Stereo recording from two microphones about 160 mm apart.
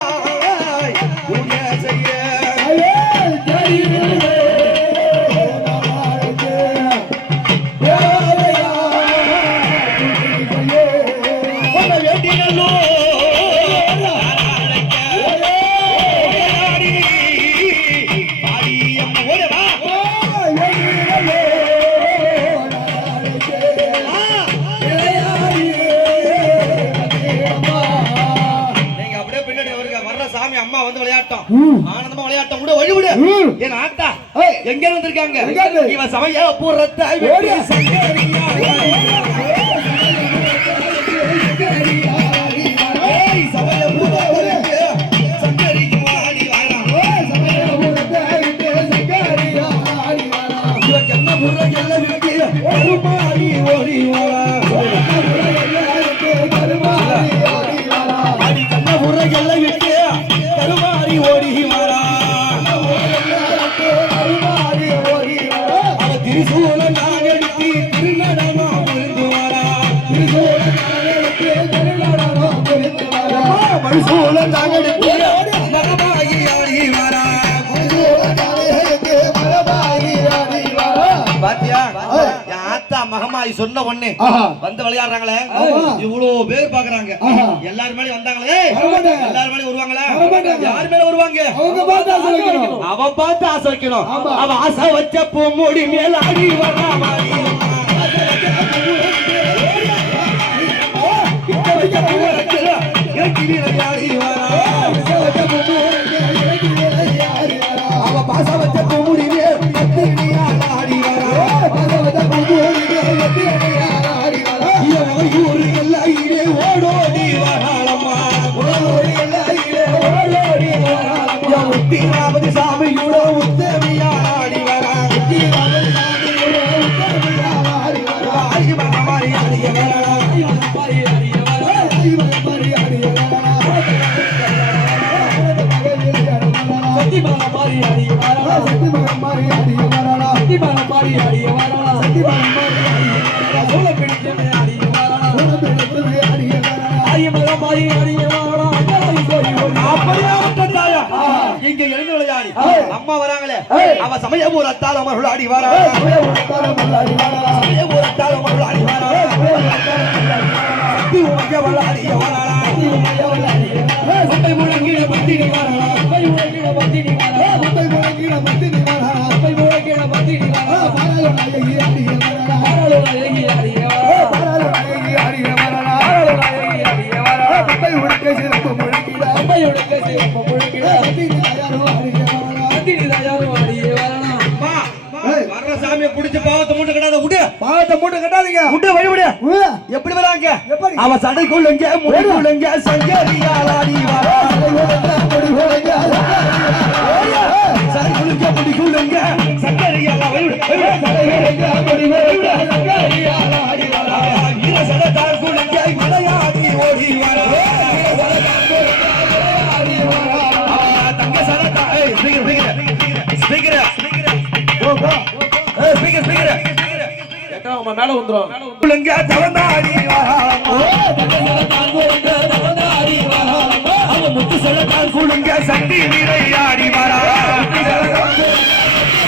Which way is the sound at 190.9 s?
20° left (ahead or behind).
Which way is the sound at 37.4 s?
15° right (ahead or behind).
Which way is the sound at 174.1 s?
20° right (ahead or behind).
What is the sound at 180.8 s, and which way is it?
Music, 50° right (ahead or behind).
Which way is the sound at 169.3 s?
45° right (ahead or behind).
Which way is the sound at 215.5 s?
25° right (ahead or behind).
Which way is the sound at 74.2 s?
20° left (ahead or behind).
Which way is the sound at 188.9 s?
10° left (ahead or behind).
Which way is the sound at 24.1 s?
45° right (ahead or behind).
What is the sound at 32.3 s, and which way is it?
A man's voice, 25° left (ahead or behind).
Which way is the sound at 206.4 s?
35° right (ahead or behind).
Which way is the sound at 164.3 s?
30° right (ahead or behind).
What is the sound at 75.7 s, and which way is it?
Music, 75° left (ahead or behind).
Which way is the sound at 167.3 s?
30° right (ahead or behind).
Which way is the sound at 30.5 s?
20° left (ahead or behind).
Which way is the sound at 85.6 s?
35° right (ahead or behind).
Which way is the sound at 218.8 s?
15° right (ahead or behind).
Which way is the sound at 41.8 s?
20° left (ahead or behind).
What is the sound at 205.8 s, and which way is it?
Music, 35° right (ahead or behind).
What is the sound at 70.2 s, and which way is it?
Music, 70° right (ahead or behind).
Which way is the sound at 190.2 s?
20° left (ahead or behind).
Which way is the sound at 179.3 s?
35° right (ahead or behind).